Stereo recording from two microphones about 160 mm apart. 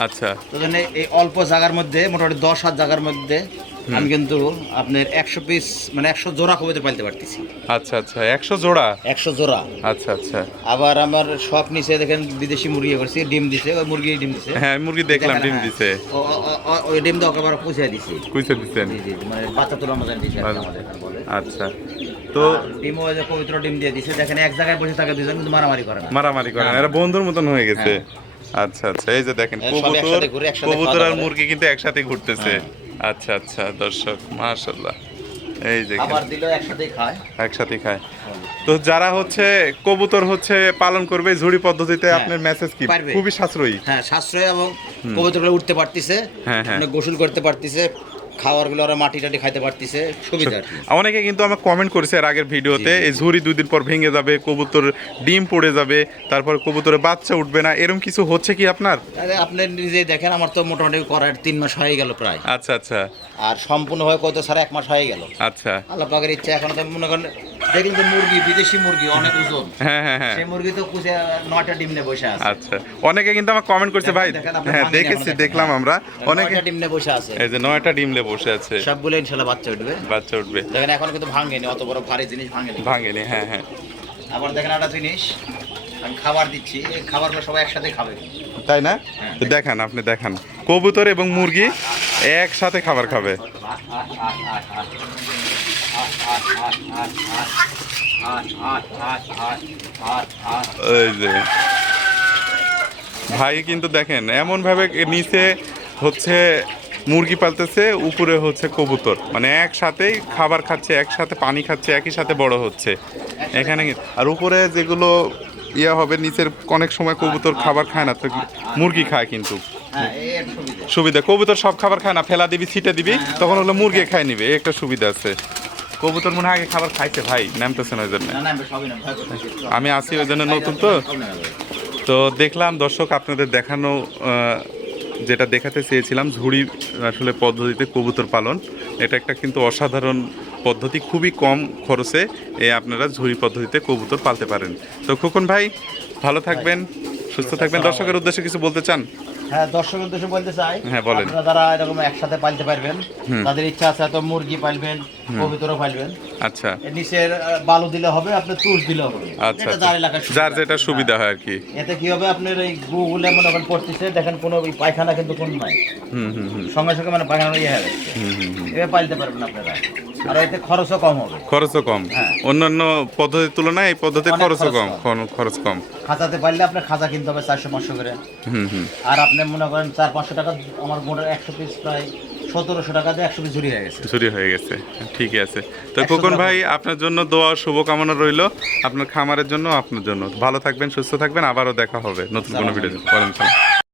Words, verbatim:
আচ্ছা, তো জন্য এই অল্প জায়গার মধ্যে মোটামুটি দশ হাত জায়গার মধ্যে আমি কিন্তু আপনার একশো পিস মানে একশো জোড়া কবুতর পালতে পারতেছি। আচ্ছা আচ্ছা, একশো জোড়া একশো জোড়া আচ্ছা আচ্ছা। আবার আমার শখ নিচে দেখেন বিদেশি মুরগি করছি, ডিম দিছে, ওই মুরগি ডিম দিছে। হ্যাঁ মুরগি দেখলাম ডিম দিছে, ওই ডিম তো একবার পুষে দিছি। পুষে দিছেন? জি জি, মানে বাচ্চা তোলা মজা দিছে আমাদের বলে। আচ্ছা, তো ডিম ওই যে পবিত্র ডিম দিয়ে দিছে, দেখেন এক জায়গায় বসে থাকে দুজন, কিন্তু মারামারি করে না। মারামারি করে না, এরা বন্ধুর মতন হয়ে গেছে। আচ্ছা আচ্ছা, এই যে দেখেন কবুতর কবুতর আর মুরগি কিন্তু একসাথে ঘুরতেছে। আচ্ছা আচ্ছা দর্শক, মাশাআল্লাহ, এই যে খাবার দিলো একসাথে খায়, একসাথে খায়। তো যারা হচ্ছে কবুতর হচ্ছে পালন করবে ঝুড়ি পদ্ধতিতে, আপনার মেসেজ কি? খুবই সাশ্রয়ী। হ্যাঁ সাশ্রয়ী, এবং কবুতরগুলো উঠতে পারতেছে, মানে গোসল করতে পারতেছে, খাবারগুলো ওরা মাটি টাটি খাইতে পারতেছে, সুবিধা। অনেকে কিন্তু আমার কমেন্ট করেছে এর আগের ভিডিওতে, এই ঝুড়ি দুই দিন পর ভেঙে যাবে, কবুতর ডিম পড়ে যাবে, তারপর কবুতরের বাচ্চা উঠবে না, এরকম কিছু হচ্ছে কি আপনার? আপনি নিজেই দেখেন, আমার তো মোটামুটি করার তিন মাস হয়ে গেল প্রায়। আচ্ছা আচ্ছা, আর সম্পূর্ণভাবে কত সারা এক মাস হয়ে গেল। আচ্ছা, আল্লাহ পাকের ইচ্ছা। এখন তো মনে করেন দেখলেন তো মুরগি, বিদেশি মুরগি অনেক ওজন। হ্যাঁ হ্যাঁ হ্যাঁ, সেই মুরগি তো পুষে নয়টা ডিম নিয়ে বসে আছে। আচ্ছা, অনেকে কিন্তু আমার কমেন্ট করছে ভাই, হ্যাঁ দেখেছি, দেখলাম আমরা, অনেকে ডিম নিয়ে বসে আছে, এই যে নয়টা ডিম নিয়ে বসে আছে, সবগুলো ইনশাআল্লাহ বাচ্চা উঠবে, বাচ্চা উঠবে। দেখেন এখন কিন্তু ভাঙেনি, অত বড় ভারী জিনিস ভাঙেনি, ভাঙেনি। হ্যাঁ হ্যাঁ, আবার দেখেন একটা জিনিস আমি খাবার দিচ্ছি, এই খাবারগুলো সবাই একসাথে খাবে, তাই না? তো দেখান, আপনি দেখান, কবুতর এবং মুরগি একসাথে খাবার খাবে। এই যে ভাই কিন্তু দেখেন এমন ভাবে নিচে হচ্ছে মুরগি পালতেছে, উপরে হচ্ছে কবুতর, মানে একসাথেই খাবার খাচ্ছে, একসাথে পানি খাচ্ছে, একই সাথে বড় হচ্ছে এখানে। আর উপরে যেগুলো ইয়া হবে, নিচের অনেক সময় কবুতর খাবার খায় না, তো মুরগি খায় কিন্তু সুবিধা। কবুতর সব খাবার খায় না, ফেলা দিবি, ছিটে দিবি, তখন ওগুলো মুরগি খাই নিবে, একটা সুবিধা আছে। কবুতর মনে হয় আগে খাবার খাইছে ভাই, নামতেছে না ওই জন্য, আমি আসি ওই জন্য নতুন তো তো দেখলাম। দর্শক আপনাদের দেখানো যেটা দেখাতে চেয়েছিলাম, ঝুড়ি আসলে পদ্ধতিতে কবুতর পালন, এটা একটা কিন্তু অসাধারণ পদ্ধতি, খুবই কম খরচে এ আপনারা ঝুড়ি পদ্ধতিতে কবুতর পালতে পারেন। তো খোকন ভাই ভালো থাকবেন, সুস্থ থাকবেন। দর্শকের উদ্দেশ্যে কিছু বলতে চান? হ্যাঁ, দর্শকের উদ্দেশ্যে বলতে চাই, হ্যাঁ বলেন। আপনারা যারা এরকম একসাথে পালতে পারবেন, তাদের ইচ্ছা আছে তো মুরগি পালবেন, কবুতরও পালবেন। আচ্ছা, নিচের বালু দিলে হবে, আপনি তুষ দিলে হবে। আচ্ছা, যার এলাকায় যার যেটা সুবিধা হয় আর কি। এতে কি হবে, আপনার এই গুগলে মনে করেন পড়তেছে, দেখেন কোনো পায়খানা কিন্তু কোন নাই, হুম হুম হুম, সঙ্গে সঙ্গে মানে পায়খানা ইয়ে হয়ে যাচ্ছে, হুম হুম, এভাবে পালতে পারবেন আপনারা। আর এতে খরচও কম হবে, খরচও কম, অন্যান্য পদ্ধতির তুলনায় এই পদ্ধতির খরচও কম, খরচ কম। খাঁচাতে পারলে আপনার খাঁচা কিনতে হবে চারশো পাঁচশো করে, হুম হুম, আর আপনি মনে করেন চার পাঁচশো টাকা, আমার মোটর একশো পিস প্রায় সতেরোশো টাকা দিয়ে একশো পিস ঝুড়ি হয়ে গেছে, ঝুড়ি হয়ে গেছে। ঠিকই আছে। তো খোকন ভাই আপনার জন্য দোয়া শুভকামনা রইল, আপনার খামারের জন্য, আপনার জন্য। ভালো থাকবেন, সুস্থ থাকবেন, আবারও দেখা হবে নতুন কোনো ভিডিওতে।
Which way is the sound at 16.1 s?
90° left.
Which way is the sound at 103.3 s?
10° left (ahead or behind).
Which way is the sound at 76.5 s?
60° left (ahead or behind).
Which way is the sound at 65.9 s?
70° left (ahead or behind).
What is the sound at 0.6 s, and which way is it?
Speech, 85° left.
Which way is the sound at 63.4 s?
45° left (ahead or behind).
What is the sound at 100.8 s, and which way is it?
Speech, 15° left (ahead or behind).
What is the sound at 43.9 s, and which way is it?
A man's voice, 85° left.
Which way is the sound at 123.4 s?
15° left (ahead or behind).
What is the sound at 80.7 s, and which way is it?
A man's voice, 60° left (ahead or behind).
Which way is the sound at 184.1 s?
10° left (ahead or behind).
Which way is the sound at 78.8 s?
60° left (ahead or behind).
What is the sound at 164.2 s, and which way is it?
A man's voice, 10° left (ahead or behind).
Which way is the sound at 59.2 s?
75° left (ahead or behind).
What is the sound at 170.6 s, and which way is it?
A man's voice, 10° left (ahead or behind).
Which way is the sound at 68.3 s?
90° left.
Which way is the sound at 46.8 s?
70° left (ahead or behind).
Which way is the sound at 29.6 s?
55° left (ahead or behind).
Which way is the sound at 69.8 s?
5° left (ahead or behind).